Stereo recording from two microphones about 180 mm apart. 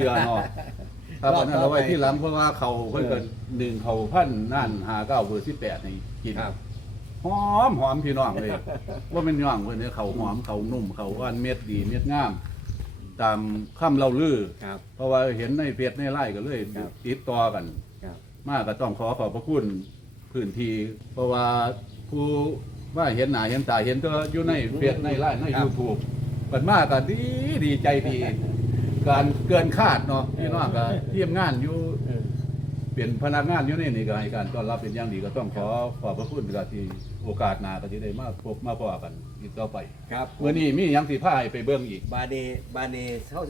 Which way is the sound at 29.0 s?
10° left (ahead or behind).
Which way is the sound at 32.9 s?
15° left (ahead or behind).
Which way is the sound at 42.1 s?
35° right (ahead or behind).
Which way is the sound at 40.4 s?
5° left (ahead or behind).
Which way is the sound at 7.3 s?
10° left (ahead or behind).